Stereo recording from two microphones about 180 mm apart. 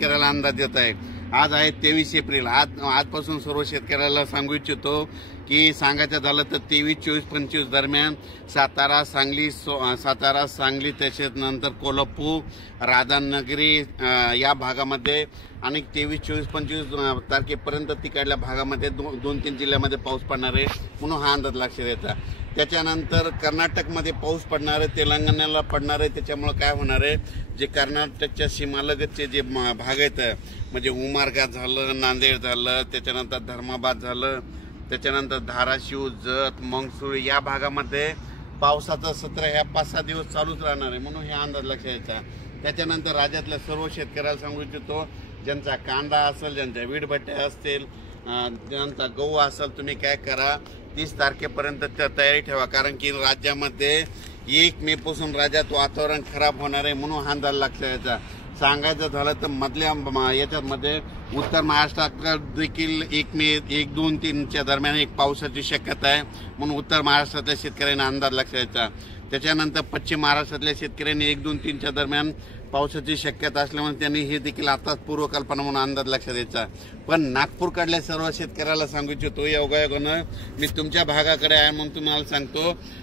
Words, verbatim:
शेतकऱ्याला अंदाज देत आहे। आज आहे तेवीस एप्रिल। आज आजपासून सर्व शेतकऱ्याला सांगू इच्छितो की सांगायचं झालं तर तेवीस चोवीस पंचवीस दरम्यान सातारा सांगली सातारा सांगली तसेच नंतर कोल्हापूर राधानगरी या भागामध्ये आणि तेवीस चोवीस पंचवीस तारखेपर्यंत तिकडल्या भागामध्ये दो, दोन तीन जिल्ह्यामध्ये पाऊस पडणार आहे म्हणून हा अंदाज लक्षात येता। त्याच्यानंतर कर्नाटकमध्ये पाऊस पडणार आहे, तेलंगणाला पडणार आहे। त्याच्यामुळे काय होणार आहे, जे कर्नाटकच्या सीमालगतचे जे भाग आहेत म्हणजे उमरगा झालं, नांदेड झालं, त्याच्यानंतर धर्माबाद झालं, त्याच्यानंतर धाराशिव, जत, मंगसुळी या भागामध्ये पावसाचं सत्र ह्या पाच सहा दिवस चालूच राहणार आहे म्हणून हे अंदाज लक्षात यायचा। त्याच्यानंतर राज्यातल्या सर्व शेतकऱ्याला सांगू इच्छितो, ज्यांचा कांदा असेल, ज्यांच्या वीटभट्ट्या असतील, ज्यांचा गहू असेल, तुम्ही काय करा तीस तारखेपर्यंत तयारी ठेवा, कारण की राज्यामध्ये एक मे पासून राज्यात वातावरण खराब होणार आहे म्हणून हा अंदाज लक्षात यायचा। सांगायचं झालं तर मधल्या याच्यामध्ये उत्तर महाराष्ट्रात देखील एक मे एक दोन तीनच्या दरम्यान एक पावसाची शक्यता आहे म्हणून उत्तर महाराष्ट्रातल्या शेतकऱ्यांना अंदाज लक्षात यायचा। त्याच्यानंतर पश्चिम महाराष्ट्रातल्या शेतकऱ्यांनी एक दोन तीनच्या दरम्यान पावसाची शक्यता असल्यामुळे त्यांनी हे देखील आताच पूर्वकल्पना म्हणून अंदाज लक्षात द्यायचा। पण नागपूरकडल्या सर्व शेतकऱ्याला सांगू इच्छितो, योगायोगानं मी तुमच्या भागाकडे आहे म्हणून तुम्हाला सांगतो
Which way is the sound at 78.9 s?
35° left (ahead or behind).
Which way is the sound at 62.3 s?
5° left (ahead or behind).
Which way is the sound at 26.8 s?
65° left (ahead or behind).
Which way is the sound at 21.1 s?
30° left (ahead or behind).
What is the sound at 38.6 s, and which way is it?
A man's voice, 20° right (ahead or behind).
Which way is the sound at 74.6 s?
5° left (ahead or behind).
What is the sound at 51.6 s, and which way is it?
Speech, 15° left (ahead or behind).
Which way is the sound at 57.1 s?
25° left (ahead or behind).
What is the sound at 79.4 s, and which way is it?
Speech, 70° left (ahead or behind).